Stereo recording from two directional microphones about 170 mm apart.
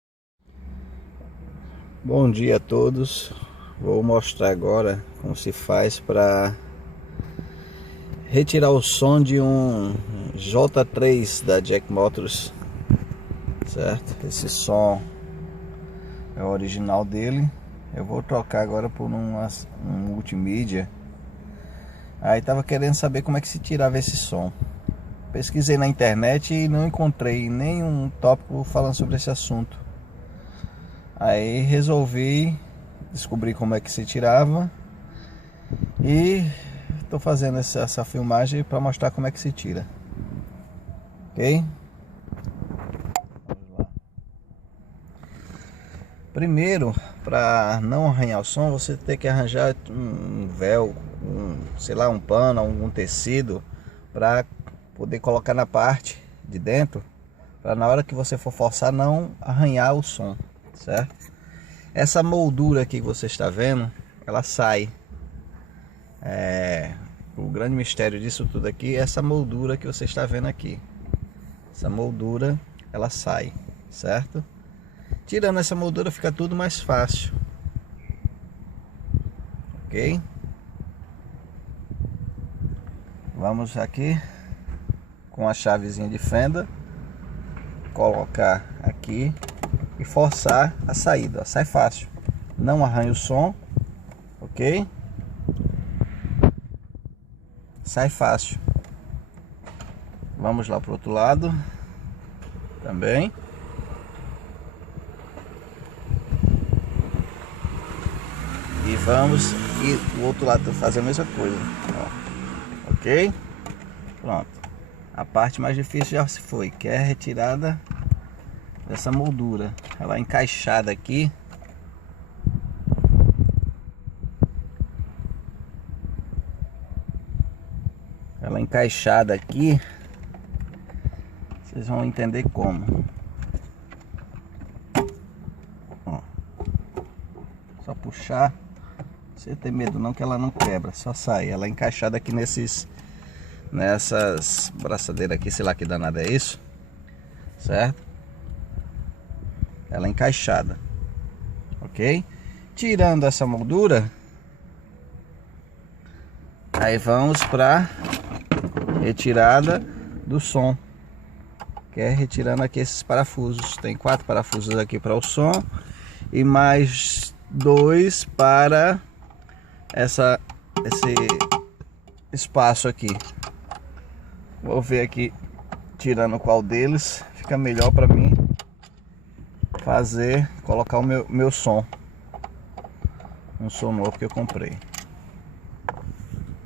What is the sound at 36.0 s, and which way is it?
Speech, 10° left (ahead or behind).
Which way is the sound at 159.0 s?
15° left (ahead or behind).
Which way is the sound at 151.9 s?
15° left (ahead or behind).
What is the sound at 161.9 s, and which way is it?
Speech, 20° left (ahead or behind).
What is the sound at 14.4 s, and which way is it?
Speech, 15° left (ahead or behind).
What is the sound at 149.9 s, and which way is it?
Speech, 10° left (ahead or behind).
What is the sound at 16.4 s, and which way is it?
Speech, 10° left (ahead or behind).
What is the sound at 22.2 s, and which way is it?
Speech, 15° left (ahead or behind).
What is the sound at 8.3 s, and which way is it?
Speech, 35° left (ahead or behind).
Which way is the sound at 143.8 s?
15° left (ahead or behind).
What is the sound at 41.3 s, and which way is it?
A man's voice, 25° left (ahead or behind).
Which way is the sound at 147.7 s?
10° left (ahead or behind).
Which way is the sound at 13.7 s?
35° left (ahead or behind).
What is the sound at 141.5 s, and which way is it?
Speech, 20° left (ahead or behind).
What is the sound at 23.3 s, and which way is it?
Speech, 10° left (ahead or behind).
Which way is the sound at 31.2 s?
10° left (ahead or behind).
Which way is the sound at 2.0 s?
35° left (ahead or behind).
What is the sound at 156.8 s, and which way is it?
Speech, 15° left (ahead or behind).